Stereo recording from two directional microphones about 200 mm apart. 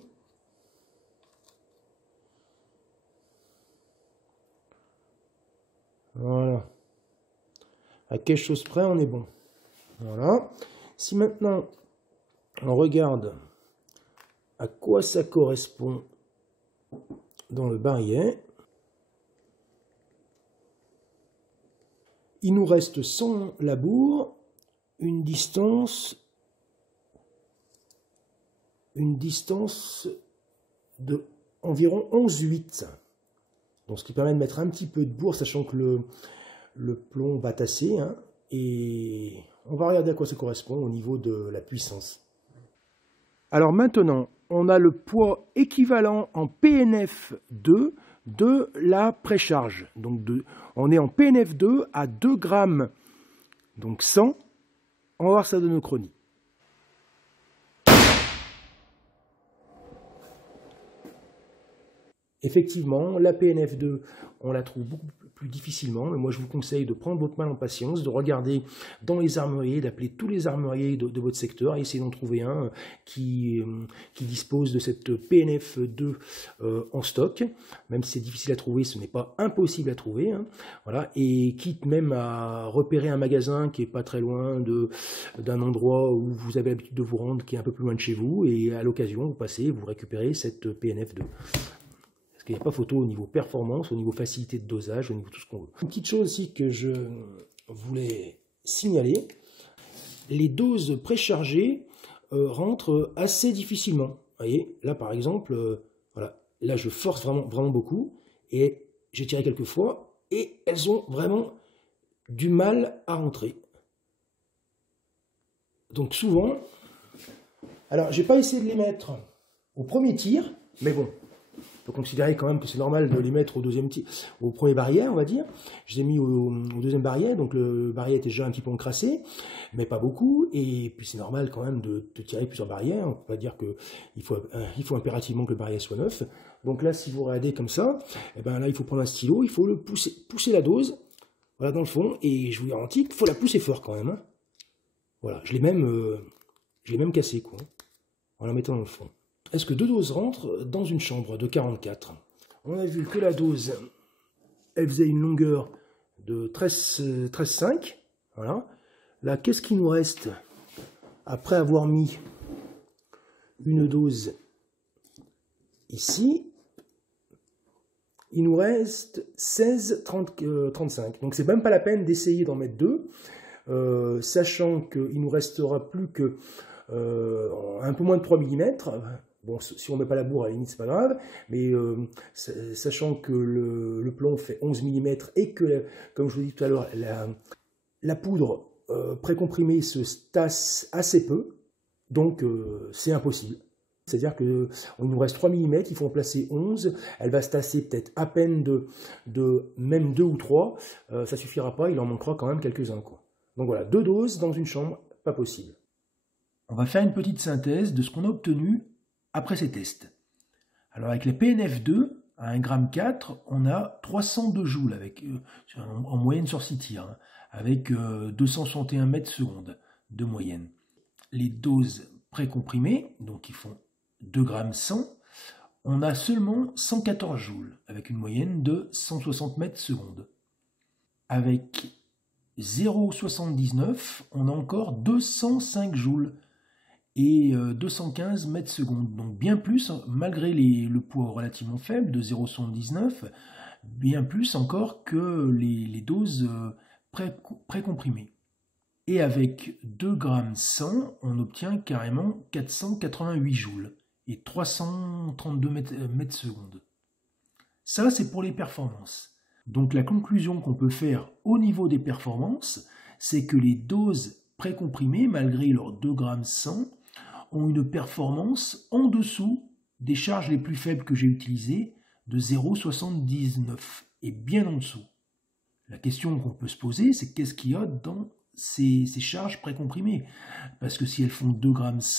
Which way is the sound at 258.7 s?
5° left (ahead or behind).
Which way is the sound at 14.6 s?
10° right (ahead or behind).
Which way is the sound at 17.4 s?
20° right (ahead or behind).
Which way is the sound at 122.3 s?
25° left (ahead or behind).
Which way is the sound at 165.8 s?
15° right (ahead or behind).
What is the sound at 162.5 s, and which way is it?
Water, 10° right (ahead or behind).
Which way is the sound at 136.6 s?
15° left (ahead or behind).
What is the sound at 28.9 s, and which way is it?
Speech, 25° right (ahead or behind).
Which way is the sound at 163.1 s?
15° right (ahead or behind).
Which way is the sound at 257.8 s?
5° left (ahead or behind).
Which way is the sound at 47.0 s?
10° right (ahead or behind).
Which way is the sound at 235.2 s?
5° left (ahead or behind).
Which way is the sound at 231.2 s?
5° left (ahead or behind).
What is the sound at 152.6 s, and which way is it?
Speech, 20° right (ahead or behind).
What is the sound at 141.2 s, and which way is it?
Speech, 30° left (ahead or behind).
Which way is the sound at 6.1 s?
30° right (ahead or behind).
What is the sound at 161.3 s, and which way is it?
Speech, 15° right (ahead or behind).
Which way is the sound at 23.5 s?
30° right (ahead or behind).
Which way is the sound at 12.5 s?
20° right (ahead or behind).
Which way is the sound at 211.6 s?
5° left (ahead or behind).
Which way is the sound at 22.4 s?
25° right (ahead or behind).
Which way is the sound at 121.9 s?
10° left (ahead or behind).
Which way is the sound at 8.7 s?
30° right (ahead or behind).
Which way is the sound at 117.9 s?
25° right (ahead or behind).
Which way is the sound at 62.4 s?
15° right (ahead or behind).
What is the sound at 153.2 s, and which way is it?
Speech, centre (ahead or behind).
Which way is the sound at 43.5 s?
10° right (ahead or behind).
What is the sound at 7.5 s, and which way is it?
Clicking, 30° right (ahead or behind).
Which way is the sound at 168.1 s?
15° right (ahead or behind).